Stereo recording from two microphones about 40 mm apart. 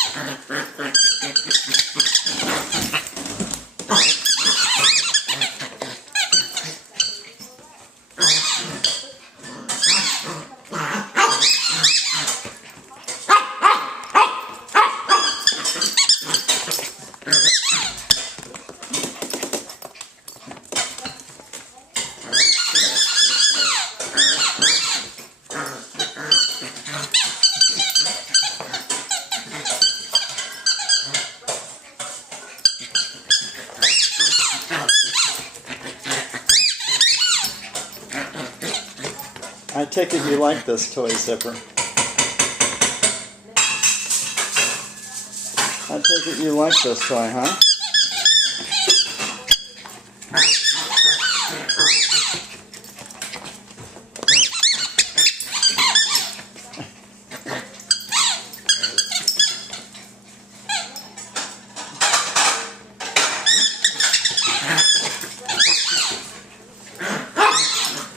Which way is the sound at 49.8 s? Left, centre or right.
Centre.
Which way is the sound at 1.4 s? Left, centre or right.
Centre.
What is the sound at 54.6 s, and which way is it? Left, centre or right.
Squeak, centre.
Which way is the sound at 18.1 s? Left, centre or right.
Left.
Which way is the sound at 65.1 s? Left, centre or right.
Centre.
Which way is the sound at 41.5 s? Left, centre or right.
Centre.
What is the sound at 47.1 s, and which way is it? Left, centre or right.
Speech, left.